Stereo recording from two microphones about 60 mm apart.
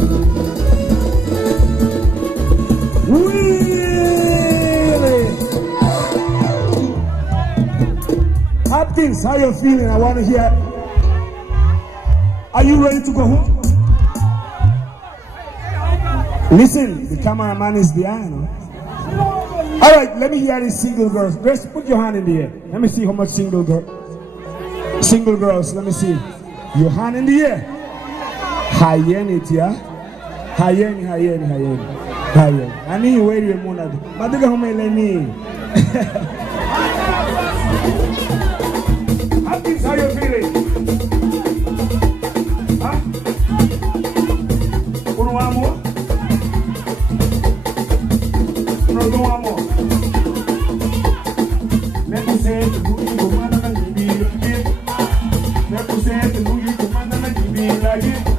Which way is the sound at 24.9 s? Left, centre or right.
Centre.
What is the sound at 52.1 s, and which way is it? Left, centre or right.
Music, right.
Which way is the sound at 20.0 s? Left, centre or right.
Left.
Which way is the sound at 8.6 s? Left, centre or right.
Left.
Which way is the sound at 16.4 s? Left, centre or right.
Left.